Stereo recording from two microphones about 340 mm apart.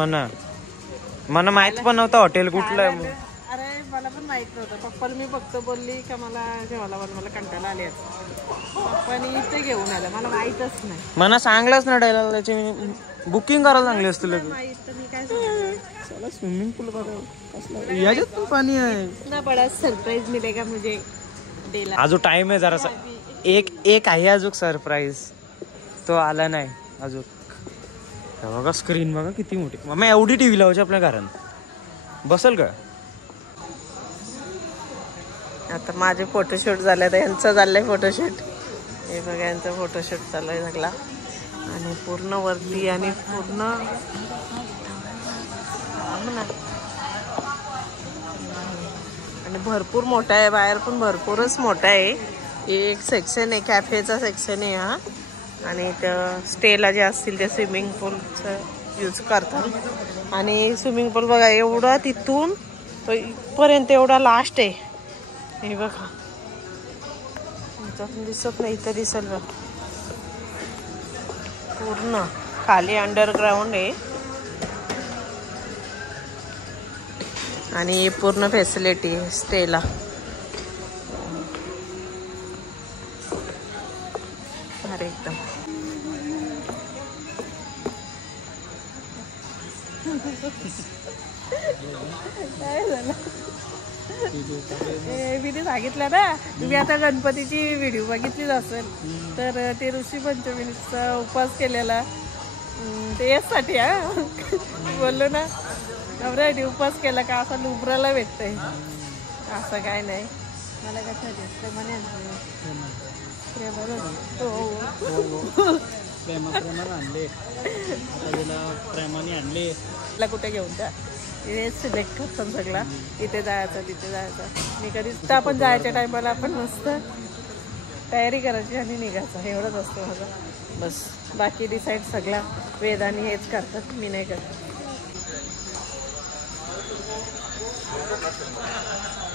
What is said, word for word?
ना मला माहित पण नव्हतं हॉटेल कुठलं आहे. अरे मला पण माहित नव्हतं. पप्पाला मी फक्त बोलली का मला जेवायला मला कंटाळा आले. पप्पानी इथे घेऊन आलं मला माहितच नाही. मला सांगलंच ना डायला त्याची बुकिंग करायला सांगली असते. मी काय चला स्विमिंग पूल बघा याच्यात पण पाणी आहे. इतना बड़ा सरप्राइज मिलेगा मुझे डेला. अजून टाइम आहे जरासा. एक एक आहे अजून सरप्राइज तो आला नाही अजून. बघा स्क्रीन बघा किती मोठी. मग एवढी टीव्ही लावायची आपल्या घरात बसल का. आता माझे फोटोशूट झाले तर यांचं चाललंय फोटोशूट. हे बघा यांचं फोटोशूट चाललंय सगळा आणि पूर्ण वरती आणि पूर्ण आणि भरपूर मोठा आहे. बाहेर पण भरपूरच मोठा आहे. एक सेक्शन आहे कॅफेचा सेक्शन आहे हा. आणि त्या स्टेला जे असतील ते स्विमिंग पूलचं यूज करतात. आणि स्विमिंग पूल बघा एवढा तिथून तो इथपर्यंत एवढा लास्ट आहे. हे बघा पण दिसत नाही इथं दिसेल बघ. पूर्ण खाली अंडरग्राउंड आहे आणि पूर्ण फॅसिलिटी आहे स्टेला. अरे एकदम काय झालं मी ते सांगितलं ना. तुम्ही आता गणपतीची व्हिडिओ बघितलीच असेल तर ते ऋषी पंचमीचा उपवास केलेला ते यासाठी हा बोललो ना. नवऱ्यासाठी उपवास केला का असं लुबराला भेटतंय असं काय नाही. मला कसं दिसतंय म्हणे प्रेमाप्रेमाने आणले प्रेमाने आणले कुठे घेऊन द्या. हे सिलेक्ट करतात सगळा इथे जायचं तिथे जायचं. मी कधी तर आपण जायच्या टायमाला आपण मस्त तयारी करायची आणि निघायचं एवढंच असतं माझं बस. बाकी डिसाईड सगळा वेदानी हेच करतात मी नाही करत.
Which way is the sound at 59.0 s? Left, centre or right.
Centre.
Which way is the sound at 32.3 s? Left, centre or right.
Left.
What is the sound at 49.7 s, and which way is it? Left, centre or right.
A woman's voice, centre.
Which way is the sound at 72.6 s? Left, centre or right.
Centre.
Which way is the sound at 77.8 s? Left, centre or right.
Centre.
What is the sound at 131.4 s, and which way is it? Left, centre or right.
Speech, centre.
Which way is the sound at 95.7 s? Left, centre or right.
Centre.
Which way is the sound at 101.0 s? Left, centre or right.
Centre.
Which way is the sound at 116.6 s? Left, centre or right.
Centre.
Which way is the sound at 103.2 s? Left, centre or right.
Centre.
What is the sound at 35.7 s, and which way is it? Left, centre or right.
Speech, centre.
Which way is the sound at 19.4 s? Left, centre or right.
Right.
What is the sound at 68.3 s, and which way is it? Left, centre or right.
Speech, centre.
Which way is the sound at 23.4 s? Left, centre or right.
Centre.